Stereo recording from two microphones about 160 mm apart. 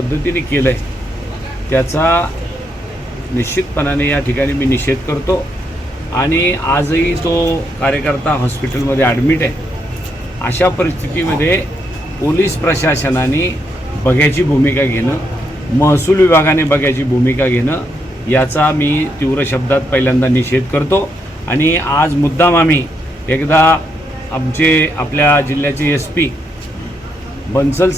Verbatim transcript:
पद्धतीने केलं आहे त्याचा निश्चितपणाने या ठिकाणी मी निषेध करतो आणि आजही तो कार्यकर्ता हॉस्पिटलमध्ये ॲडमिट आहे। अशा परिस्थितीमध्ये पोलीस प्रशासनाने बघ्याची भूमिका घेणं, महसूल विभागाने बघ्याची भूमिका घेणं याचा मी तीव्र शब्दात पहिल्यांदा निषेध करतो। आणि आज मुद्दाम आम्ही एकदा आमचे आपल्या जिल्ह्याचे एस पी बन्सल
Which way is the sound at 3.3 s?
15° left (ahead or behind).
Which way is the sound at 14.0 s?
15° left (ahead or behind).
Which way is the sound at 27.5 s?
15° left (ahead or behind).